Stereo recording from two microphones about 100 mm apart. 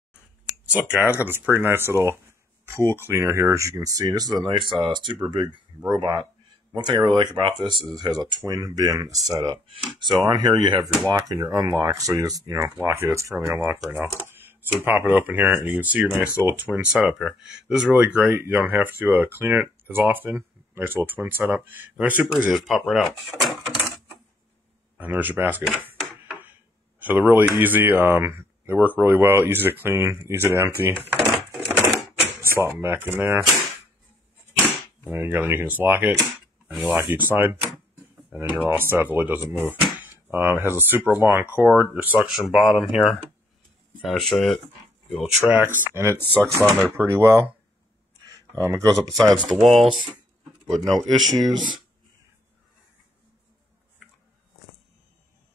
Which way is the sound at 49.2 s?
45° right (ahead or behind).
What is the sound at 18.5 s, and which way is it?
Speech, 20° right (ahead or behind).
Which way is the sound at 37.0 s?
20° right (ahead or behind).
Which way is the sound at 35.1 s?
15° right (ahead or behind).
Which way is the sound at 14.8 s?
20° right (ahead or behind).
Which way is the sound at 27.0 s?
15° right (ahead or behind).